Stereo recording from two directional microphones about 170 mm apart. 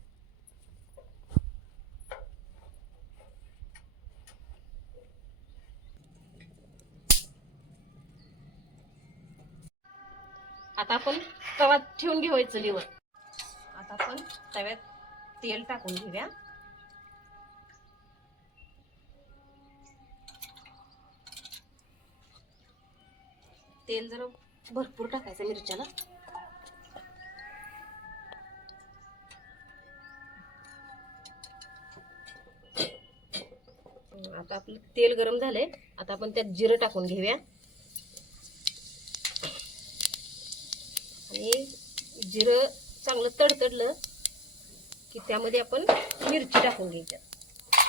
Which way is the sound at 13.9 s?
5° right (ahead or behind).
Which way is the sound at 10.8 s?
15° right (ahead or behind).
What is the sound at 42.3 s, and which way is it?
A woman's voice, 45° right (ahead or behind).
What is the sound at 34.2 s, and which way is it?
A woman's voice, 45° right (ahead or behind).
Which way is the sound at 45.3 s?
45° right (ahead or behind).